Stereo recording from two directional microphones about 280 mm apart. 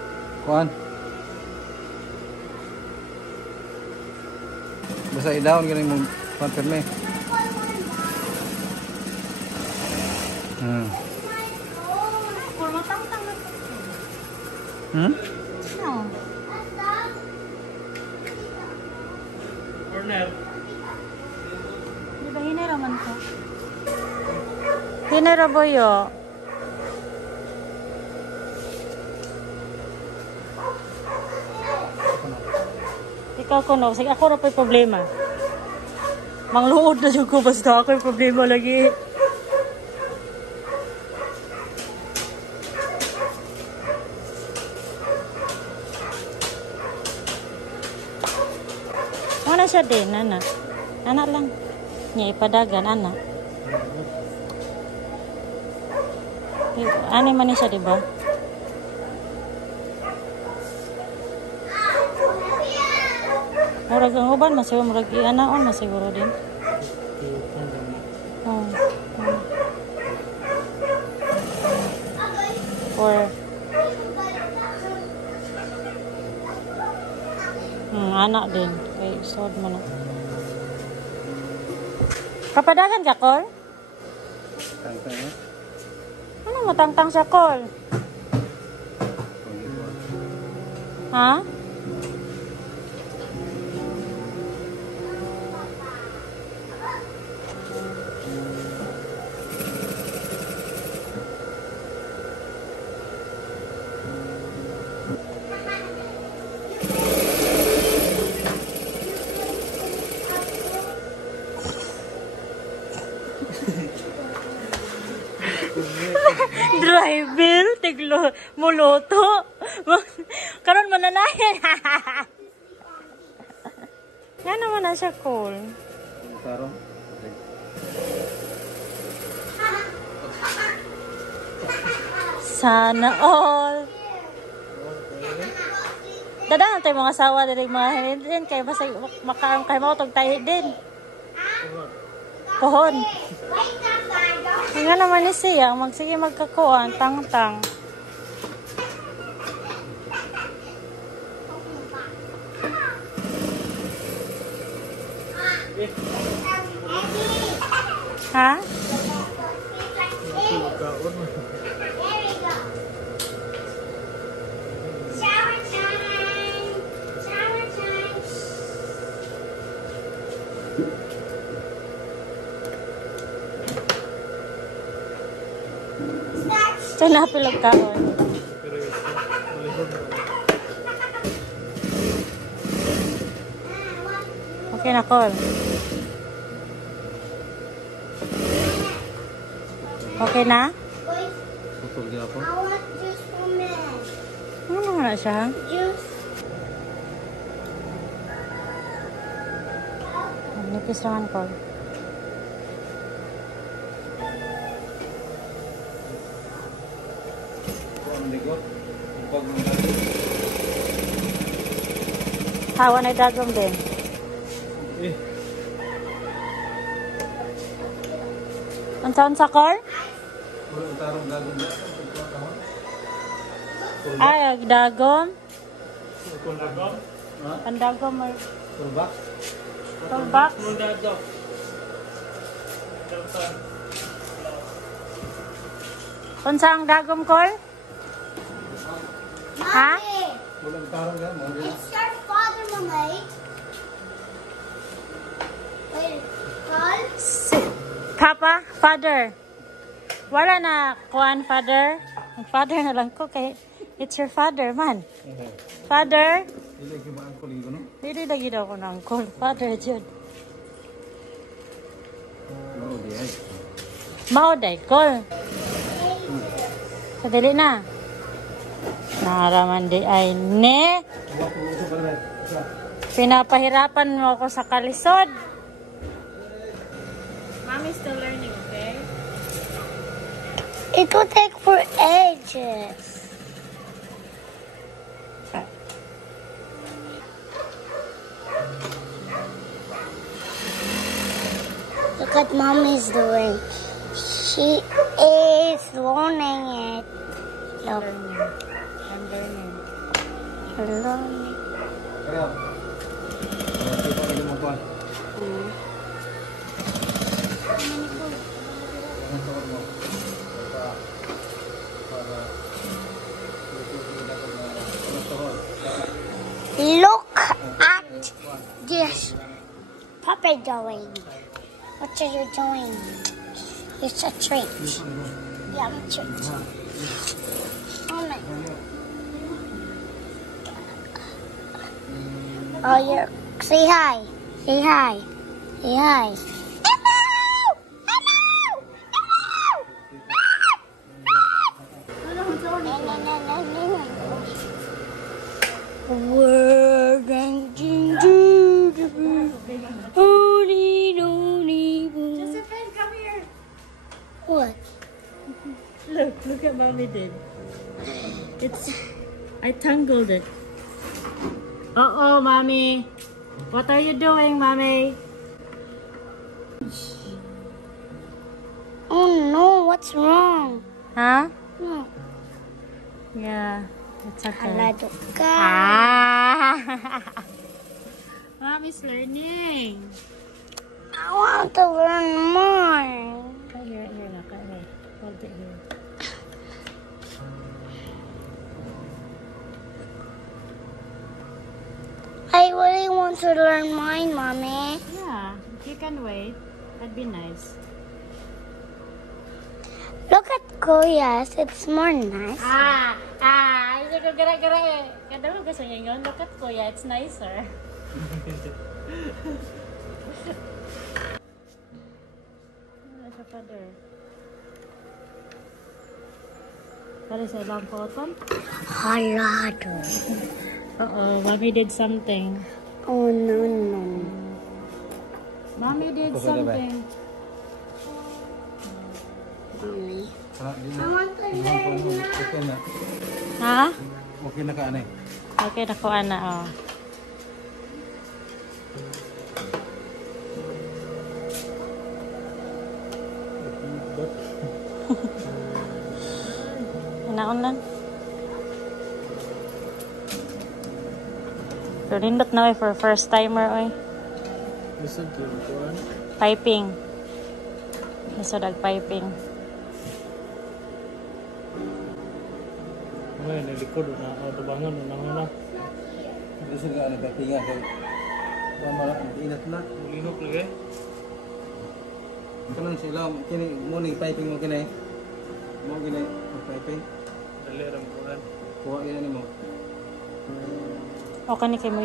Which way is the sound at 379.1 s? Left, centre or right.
Left.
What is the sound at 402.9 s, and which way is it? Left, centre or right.
A woman's voice, right.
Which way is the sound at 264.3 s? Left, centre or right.
Centre.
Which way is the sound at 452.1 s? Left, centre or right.
Centre.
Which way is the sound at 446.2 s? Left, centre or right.
Centre.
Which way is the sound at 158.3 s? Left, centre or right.
Centre.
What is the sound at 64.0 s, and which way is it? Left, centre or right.
Speech, centre.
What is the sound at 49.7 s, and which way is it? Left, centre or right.
Speech, right.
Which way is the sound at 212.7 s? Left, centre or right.
Centre.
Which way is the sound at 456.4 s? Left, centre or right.
Centre.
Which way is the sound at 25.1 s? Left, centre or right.
Centre.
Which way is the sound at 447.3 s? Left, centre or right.
Centre.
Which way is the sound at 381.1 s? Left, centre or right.
Centre.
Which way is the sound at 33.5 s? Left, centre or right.
Right.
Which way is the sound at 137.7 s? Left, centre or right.
Centre.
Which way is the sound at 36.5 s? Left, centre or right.
Centre.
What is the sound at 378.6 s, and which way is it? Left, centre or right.
Music, left.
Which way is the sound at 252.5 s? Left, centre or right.
Centre.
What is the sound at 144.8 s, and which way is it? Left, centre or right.
A woman's voice, centre.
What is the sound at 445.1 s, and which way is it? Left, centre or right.
Music, centre.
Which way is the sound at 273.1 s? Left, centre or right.
Centre.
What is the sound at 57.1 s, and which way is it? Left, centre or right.
Speech, centre.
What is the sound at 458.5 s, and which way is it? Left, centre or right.
A woman's voice, centre.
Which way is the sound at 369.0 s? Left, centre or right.
Centre.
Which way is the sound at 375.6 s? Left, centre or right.
Centre.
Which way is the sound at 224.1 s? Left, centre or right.
Right.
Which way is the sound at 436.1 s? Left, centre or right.
Centre.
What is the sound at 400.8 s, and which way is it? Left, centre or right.
A child's voice, centre.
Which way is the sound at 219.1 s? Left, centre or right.
Centre.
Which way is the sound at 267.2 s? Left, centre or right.
Centre.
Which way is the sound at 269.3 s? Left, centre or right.
Centre.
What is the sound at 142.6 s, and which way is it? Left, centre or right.
A woman's voice, centre.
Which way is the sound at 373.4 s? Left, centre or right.
Centre.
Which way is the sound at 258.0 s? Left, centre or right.
Centre.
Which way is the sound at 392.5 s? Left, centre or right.
Centre.